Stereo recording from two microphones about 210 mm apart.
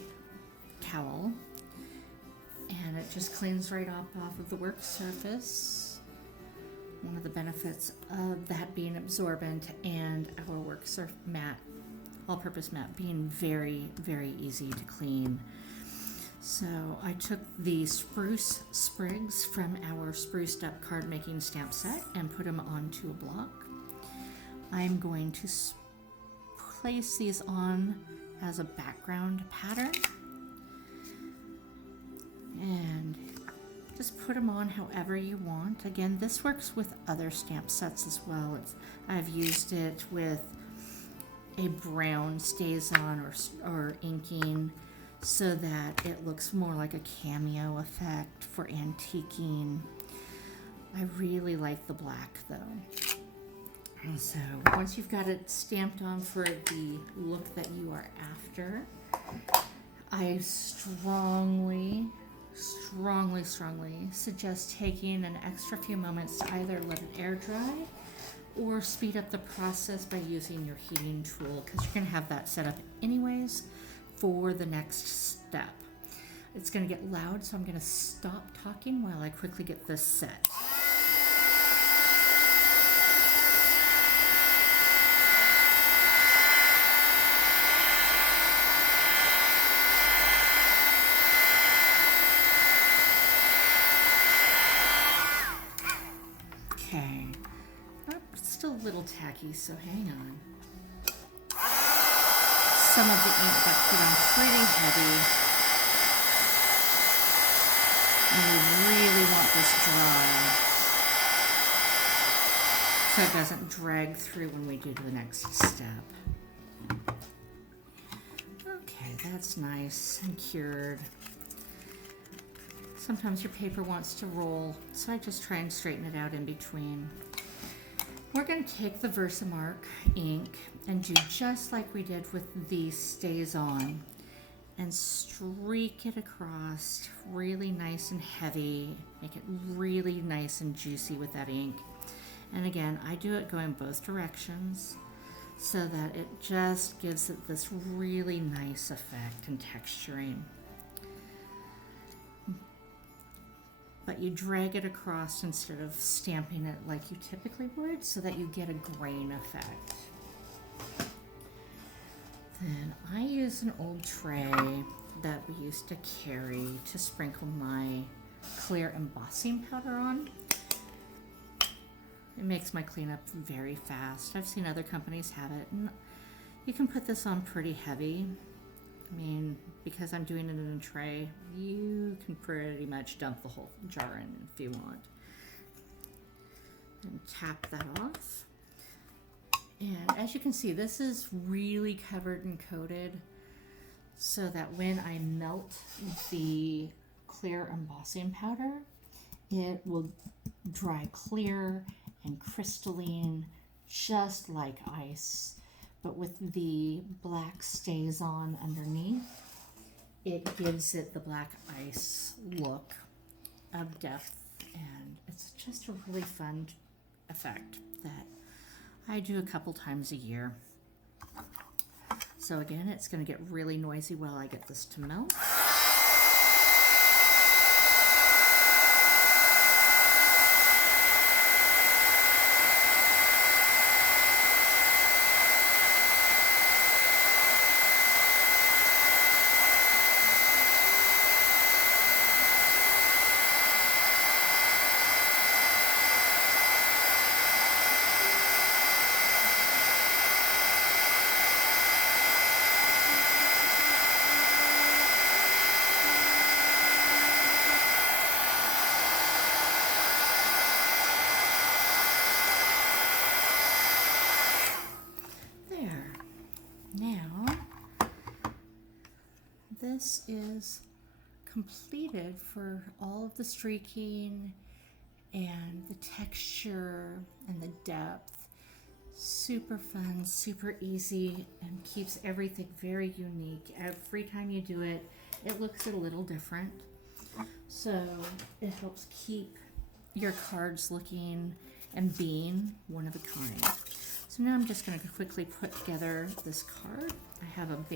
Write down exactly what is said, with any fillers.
towel, and it just cleans right up off of the work surface. One of the benefits of that being absorbent and our work surf mat, all-purpose mat, being very, very easy to clean. So I took the spruce sprigs from our spruced up card making stamp set and put them onto a block. I'm going to place these on as a background pattern and just put them on however you want. Again, this works with other stamp sets as well. It's, I've used it with a brown StazOn or, or inking so that it looks more like a cameo effect for antiquing. I really like the black though. And so once you've got it stamped on for the look that you are after, I strongly, strongly, strongly suggest taking an extra few moments to either let it air dry or speed up the process by using your heating tool, because you're going to have that set up anyways for the next step. It's going to get loud, so I'm going to stop talking while I quickly get this set. Okay, oh, it's still a little tacky, so hang on. Some of the ink got put on pretty heavy, and we really want this dry so it doesn't drag through when we do the next step. Okay, that's nice and cured. Sometimes your paper wants to roll, so I just try and straighten it out in between. We're going to take the Versamark ink and do just like we did with the StazOn and streak it across really nice and heavy, make it really nice and juicy with that ink. And again, I do it going both directions so that it just gives it this really nice effect and texturing. But you drag it across instead of stamping it like you typically would so that you get a grain effect. Then I use an old tray that we used to carry to sprinkle my clear embossing powder on. It makes my cleanup very fast. I've seen other companies have it, and you can put this on pretty heavy. I mean, because I'm doing it in a tray, you can pretty much dump the whole jar in if you want. And tap that off. And as you can see, this is really covered and coated so that when I melt the clear embossing powder, it will dry clear and crystalline, just like ice. But with the black StazOn underneath, it gives it the black ice look of depth, and it's just a really fun effect that I do a couple times a year. So again, it's going to get really noisy while I get this to melt. This is completed for all of the streaking and the texture and the depth. Super fun, super easy, and keeps everything very unique. Every time you do it, it looks a little different. So it helps keep your cards looking and being one of a kind. So now I'm just going to quickly put together this card. I have a big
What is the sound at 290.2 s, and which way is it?
Speech, 55° right (ahead or behind).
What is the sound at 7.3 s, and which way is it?
A woman's voice, 55° right (ahead or behind).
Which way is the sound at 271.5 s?
55° right (ahead or behind).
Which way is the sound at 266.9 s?
60° right (ahead or behind).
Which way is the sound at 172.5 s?
55° right (ahead or behind).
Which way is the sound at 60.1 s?
50° right (ahead or behind).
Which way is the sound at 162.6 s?
55° right (ahead or behind).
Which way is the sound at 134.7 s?
55° right (ahead or behind).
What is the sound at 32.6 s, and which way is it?
Speech, 55° right (ahead or behind).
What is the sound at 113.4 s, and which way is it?
Speech, 55° right (ahead or behind).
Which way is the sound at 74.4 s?
60° right (ahead or behind).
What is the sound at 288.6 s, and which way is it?
A woman's voice, 55° right (ahead or behind).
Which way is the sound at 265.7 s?
55° right (ahead or behind).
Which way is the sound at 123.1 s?
55° right (ahead or behind).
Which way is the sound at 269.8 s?
55° right (ahead or behind).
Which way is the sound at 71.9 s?
60° right (ahead or behind).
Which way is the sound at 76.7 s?
55° right (ahead or behind).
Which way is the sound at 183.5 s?
50° right (ahead or behind).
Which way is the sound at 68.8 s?
55° right (ahead or behind).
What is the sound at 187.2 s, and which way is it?
Speech, 55° right (ahead or behind).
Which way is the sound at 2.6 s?
55° right (ahead or behind).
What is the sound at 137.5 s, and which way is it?
A woman's voice, 60° right (ahead or behind).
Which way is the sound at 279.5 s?
55° right (ahead or behind).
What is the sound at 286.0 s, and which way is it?
Speech, 50° right (ahead or behind).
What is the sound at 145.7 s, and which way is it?
A woman's voice, 60° right (ahead or behind).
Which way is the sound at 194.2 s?
60° right (ahead or behind).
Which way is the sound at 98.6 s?
55° right (ahead or behind).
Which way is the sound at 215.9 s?
30° right (ahead or behind).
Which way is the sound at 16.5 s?
60° right (ahead or behind).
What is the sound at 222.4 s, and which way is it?
Speech, 55° right (ahead or behind).